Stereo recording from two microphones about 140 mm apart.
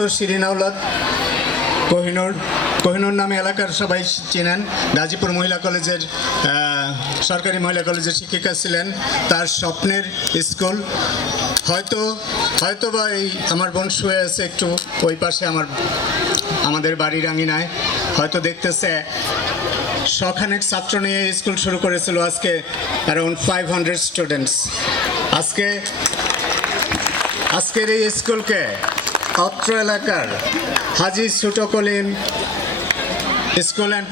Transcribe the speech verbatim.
শিরিন আওলাদ কোহিনুর কোহিনুর নামে এলাকার সবাই চেনেন। গাজীপুর মহিলা কলেজের সরকারি মহিলা কলেজের শিক্ষিকা ছিলেন। তার স্বপ্নের স্কুল হয়তো হয়তো বা এই আমার বোন শুয়ে আছে একটু ওই পাশে আমার আমাদের বাড়ির আঙিনায়, হয়তো দেখতেছে শখানেক ছাত্র নিয়ে স্কুল শুরু করেছিল। আজকে অ্যারাউন্ড ফাইভ হান্ড্রেড স্টুডেন্টস। আজকে আজকের এই স্কুলকে অত্র এলাকার হাজী ছোট কলিম স্কুল অ্যান্ড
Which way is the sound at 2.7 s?
15° left (ahead or behind).